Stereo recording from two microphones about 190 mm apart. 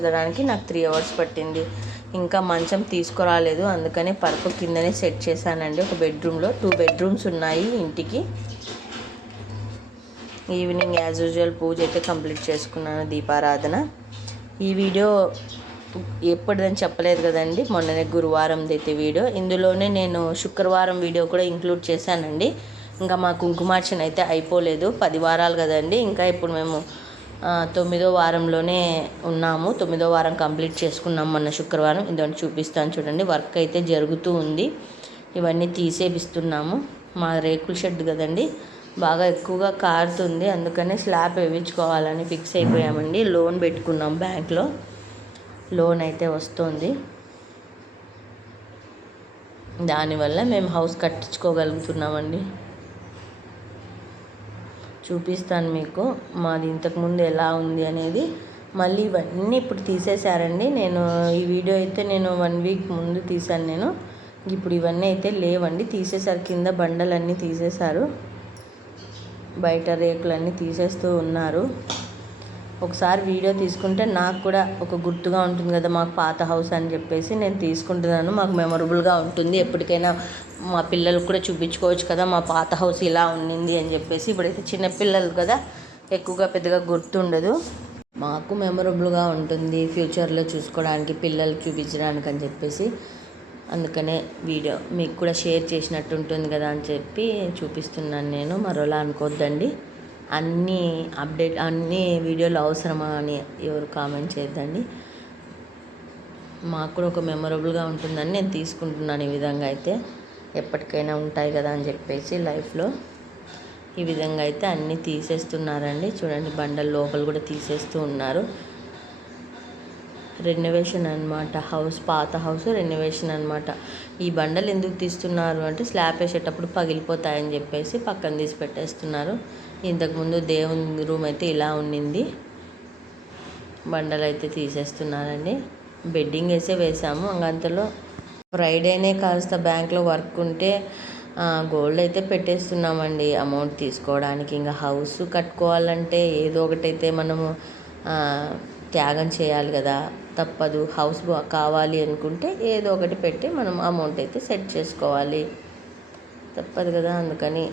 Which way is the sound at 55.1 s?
5° right (ahead or behind).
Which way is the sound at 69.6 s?
10° right (ahead or behind).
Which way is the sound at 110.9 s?
10° right (ahead or behind).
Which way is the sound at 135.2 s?
10° right (ahead or behind).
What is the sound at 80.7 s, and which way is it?
Speech, 5° right (ahead or behind).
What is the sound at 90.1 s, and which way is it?
A woman's voice, 15° right (ahead or behind).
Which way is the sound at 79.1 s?
30° left (ahead or behind).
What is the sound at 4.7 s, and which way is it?
Speech, 5° left (ahead or behind).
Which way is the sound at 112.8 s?
10° right (ahead or behind).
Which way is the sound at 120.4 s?
10° right (ahead or behind).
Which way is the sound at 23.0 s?
5° right (ahead or behind).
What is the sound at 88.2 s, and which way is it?
A woman's voice, 20° right (ahead or behind).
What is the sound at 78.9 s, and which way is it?
A man's voice, 10° left (ahead or behind).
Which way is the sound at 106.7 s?
5° right (ahead or behind).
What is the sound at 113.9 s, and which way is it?
A woman's voice, 5° right (ahead or behind).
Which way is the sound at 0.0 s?
10° left (ahead or behind).